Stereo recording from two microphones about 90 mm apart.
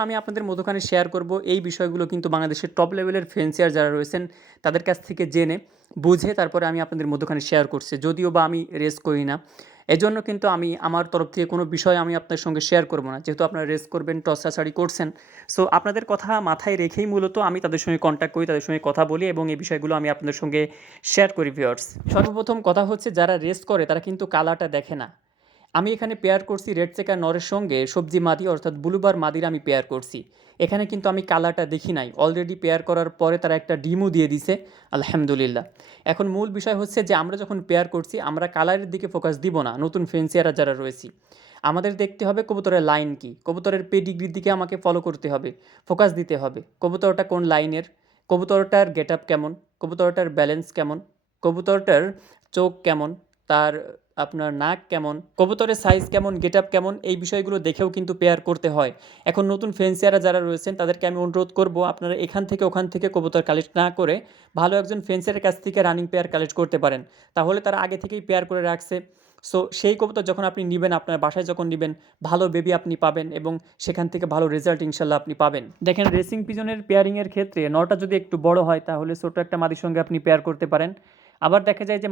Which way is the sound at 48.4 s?
30° right (ahead or behind).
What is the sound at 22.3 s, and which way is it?
Speech, 50° right (ahead or behind).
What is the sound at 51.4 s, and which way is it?
Speech, 35° right (ahead or behind).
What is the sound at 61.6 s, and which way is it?
Speech, 55° right (ahead or behind).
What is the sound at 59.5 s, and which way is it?
Speech, 50° right (ahead or behind).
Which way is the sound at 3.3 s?
50° right (ahead or behind).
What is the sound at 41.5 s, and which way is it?
Speech, 50° right (ahead or behind).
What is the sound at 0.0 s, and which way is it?
Speech, 40° right (ahead or behind).